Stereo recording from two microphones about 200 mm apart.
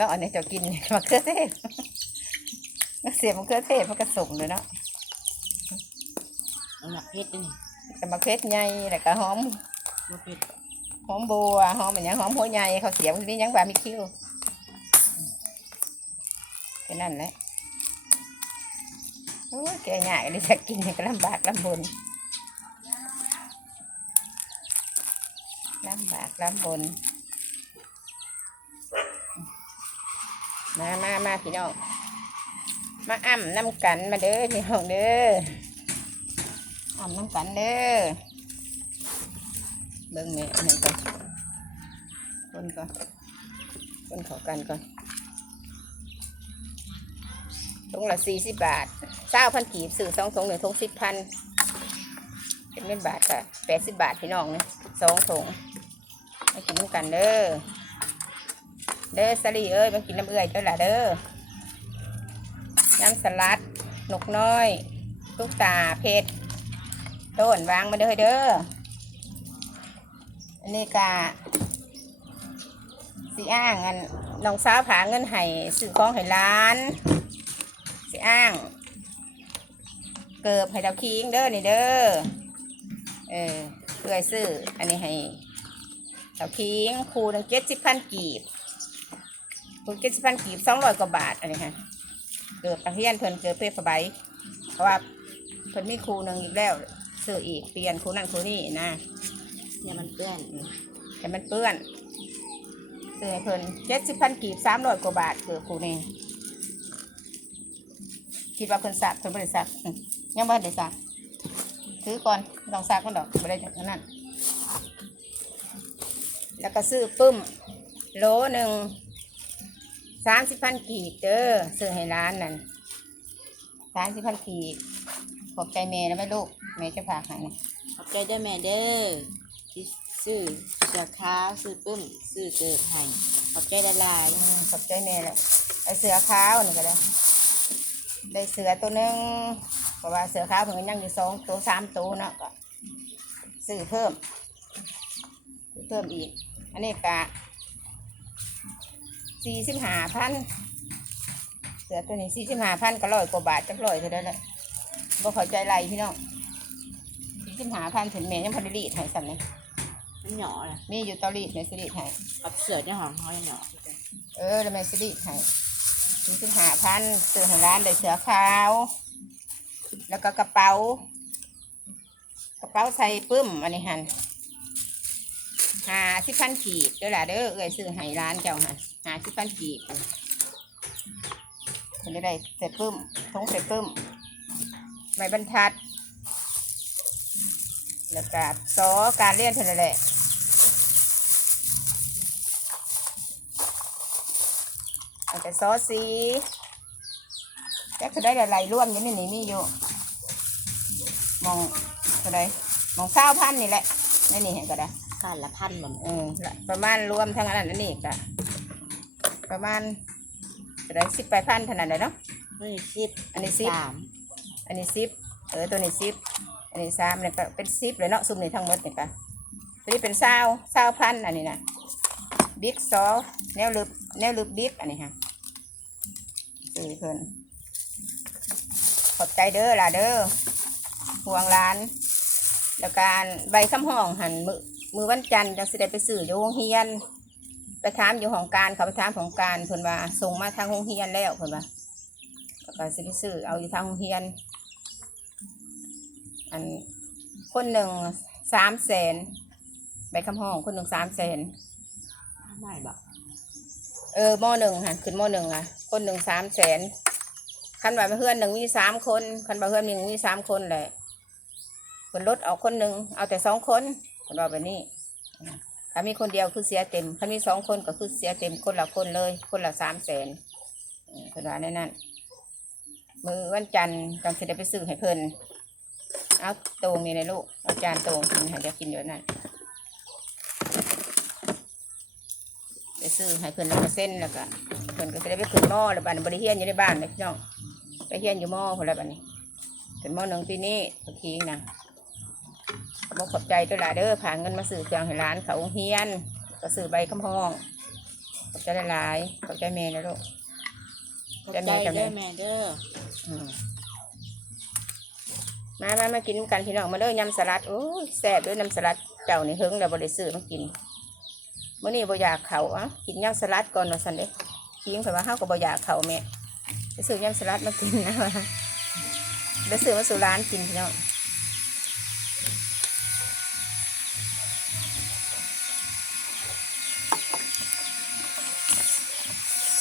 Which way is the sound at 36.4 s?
55° left (ahead or behind).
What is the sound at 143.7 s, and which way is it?
Speech, 10° left (ahead or behind).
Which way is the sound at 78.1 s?
10° left (ahead or behind).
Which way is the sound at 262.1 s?
10° left (ahead or behind).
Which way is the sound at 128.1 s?
25° right (ahead or behind).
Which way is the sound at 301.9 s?
25° right (ahead or behind).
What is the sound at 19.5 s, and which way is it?
Speech, 5° left (ahead or behind).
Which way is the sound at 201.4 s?
15° left (ahead or behind).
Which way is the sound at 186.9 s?
15° left (ahead or behind).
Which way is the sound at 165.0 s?
15° left (ahead or behind).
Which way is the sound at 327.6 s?
55° left (ahead or behind).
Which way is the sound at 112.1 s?
5° left (ahead or behind).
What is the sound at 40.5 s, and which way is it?
Mechanisms, 10° right (ahead or behind).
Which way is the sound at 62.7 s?
10° left (ahead or behind).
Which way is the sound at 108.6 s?
10° left (ahead or behind).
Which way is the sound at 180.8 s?
55° left (ahead or behind).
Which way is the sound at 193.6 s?
15° left (ahead or behind).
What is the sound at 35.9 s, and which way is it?
Music, 55° left (ahead or behind).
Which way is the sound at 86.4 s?
5° left (ahead or behind).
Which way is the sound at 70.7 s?
10° left (ahead or behind).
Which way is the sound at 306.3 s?
10° left (ahead or behind).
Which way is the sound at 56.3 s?
Centre (ahead or behind).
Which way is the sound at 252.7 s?
20° right (ahead or behind).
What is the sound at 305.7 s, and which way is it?
Speech, 10° left (ahead or behind).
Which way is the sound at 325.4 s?
55° left (ahead or behind).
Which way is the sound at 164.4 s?
15° left (ahead or behind).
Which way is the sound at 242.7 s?
10° left (ahead or behind).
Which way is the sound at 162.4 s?
20° right (ahead or behind).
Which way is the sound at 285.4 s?
10° right (ahead or behind).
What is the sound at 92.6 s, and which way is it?
A woman's voice, 10° left (ahead or behind).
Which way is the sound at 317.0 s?
10° left (ahead or behind).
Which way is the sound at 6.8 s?
20° right (ahead or behind).